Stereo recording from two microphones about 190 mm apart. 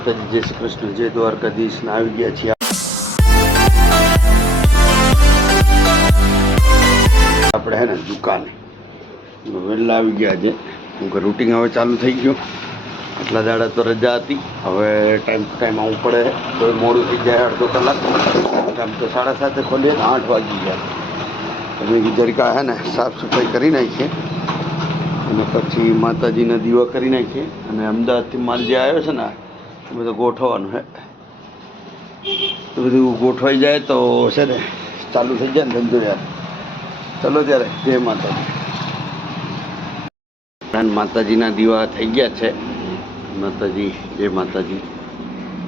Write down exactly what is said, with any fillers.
જય શ્રી કૃષ્ણ, જય દ્વારકાધીશ. આવી ગયા છીએ આપણે હે ને દુકાને. વહેલા આવી ગયા છે. હું કે રૂટિંગ હવે ચાલુ થઈ ગયું. આટલા દાડા તો રજા હતી, હવે ટાઈમ ટુ ટાઈમ આવવું પડે. તો મોડું થઈ જાય અડધો કલાક. આમ તો સાડા સાતે ખોલીએ ને આઠ વાગી ગયા. અમે જરીકા હે ને સાફ સફાઈ કરી નાખીએ અને પછી માતાજીના દીવા કરી નાખીએ. અને અમદાવાદથી માલ જે આવ્યો છે ને એ બધું ગોઠવવાનું હે. એ બધું ગોઠવાઈ જાય તો છે ને ચાલુ થઈ જાય ને ધંધો યાર. ચલો ત્યારે જય માતાજી. માતાજીના દીવા થઈ ગયા છે. માતાજી, જય માતાજી.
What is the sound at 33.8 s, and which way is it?
Speech, 10° right (ahead or behind).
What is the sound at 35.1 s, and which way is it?
Speech, 25° right (ahead or behind).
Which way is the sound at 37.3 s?
20° right (ahead or behind).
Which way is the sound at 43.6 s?
Centre (ahead or behind).